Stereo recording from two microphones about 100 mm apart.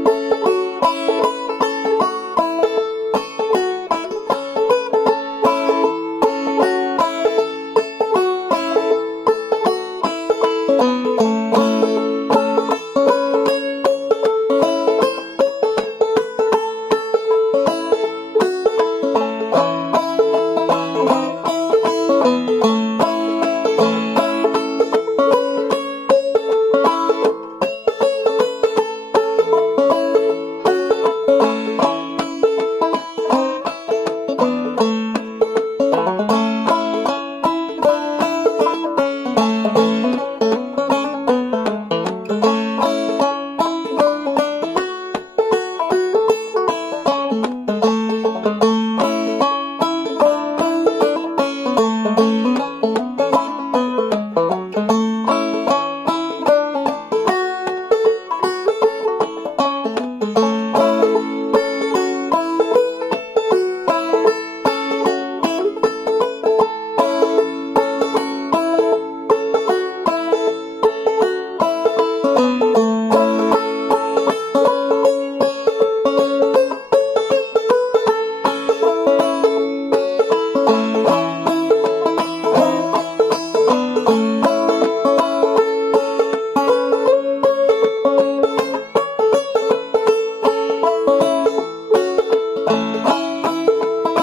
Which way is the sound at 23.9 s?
20° right (ahead or behind).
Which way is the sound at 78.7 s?
20° right (ahead or behind).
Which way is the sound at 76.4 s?
20° right (ahead or behind).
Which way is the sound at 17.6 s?
30° right (ahead or behind).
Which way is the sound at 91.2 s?
20° right (ahead or behind).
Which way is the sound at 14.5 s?
20° right (ahead or behind).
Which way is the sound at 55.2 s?
20° right (ahead or behind).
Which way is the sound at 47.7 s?
30° right (ahead or behind).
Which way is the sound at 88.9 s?
20° right (ahead or behind).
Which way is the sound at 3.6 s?
25° right (ahead or behind).